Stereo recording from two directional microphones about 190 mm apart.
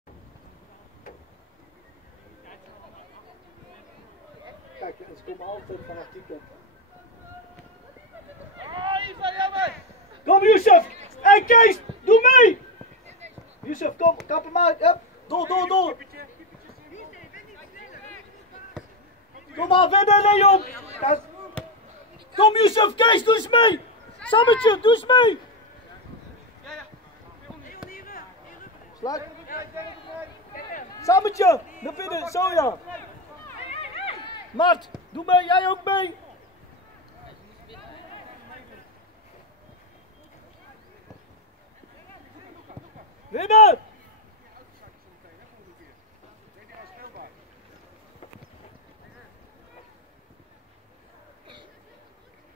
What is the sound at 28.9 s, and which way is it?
A man's voice, 20° left (ahead or behind).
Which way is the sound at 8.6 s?
25° right (ahead or behind).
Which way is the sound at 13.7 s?
45° left (ahead or behind).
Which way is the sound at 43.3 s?
35° left (ahead or behind).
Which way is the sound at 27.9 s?
50° left (ahead or behind).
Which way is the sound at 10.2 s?
50° left (ahead or behind).